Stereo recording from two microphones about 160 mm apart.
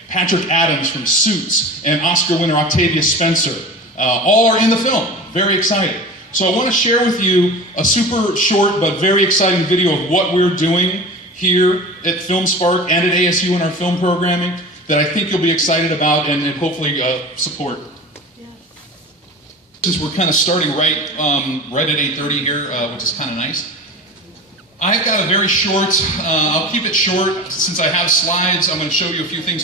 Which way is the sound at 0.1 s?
50° left (ahead or behind).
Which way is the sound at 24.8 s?
50° left (ahead or behind).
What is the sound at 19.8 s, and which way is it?
A man's voice, 50° left (ahead or behind).